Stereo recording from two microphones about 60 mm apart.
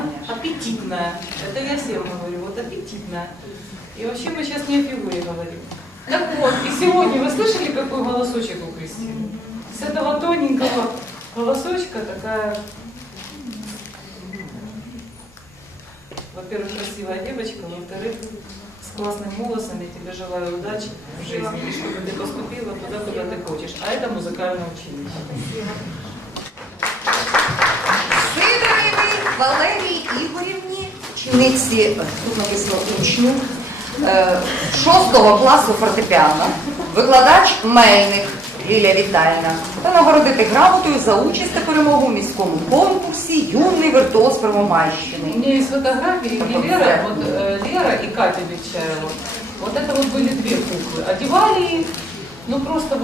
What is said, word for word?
Аппетитная. Это я всем говорю, вот аппетитная. И вообще мы сейчас не о фигуре говорим. Так вот, и сегодня вы слышали, какой голосочек у Кристины? С этого тоненького голосочка такая, во-первых, красивая девочка, во-вторых, с классным голосом. Я тебе желаю удачи в жизни, и чтобы ты поступила туда, куда ты хочешь. А это музыкальное училище. Сидоревій Валерії Ігорівні, учениці, тут написано учню, шостого класу фортепіано, викладач Мельник Лілія Віталіївна, та нагородити грамотою за участь та перемогу в міському конкурсі «Юний віртуоз Первомайщини». У меня есть фотографии, где Лера, вот, Лера и Катя Бекчаева. Вот это вот были две куклы. Одевали их, ну просто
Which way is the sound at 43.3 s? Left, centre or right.
Right.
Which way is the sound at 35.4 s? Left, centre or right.
Right.